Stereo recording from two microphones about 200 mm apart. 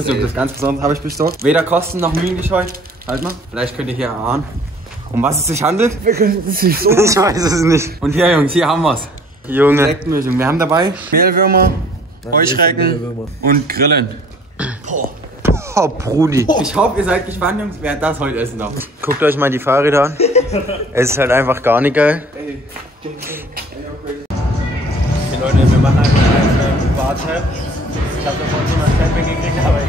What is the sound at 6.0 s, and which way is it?
Speech, 50° right (ahead or behind).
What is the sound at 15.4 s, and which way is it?
Speech, 15° right (ahead or behind).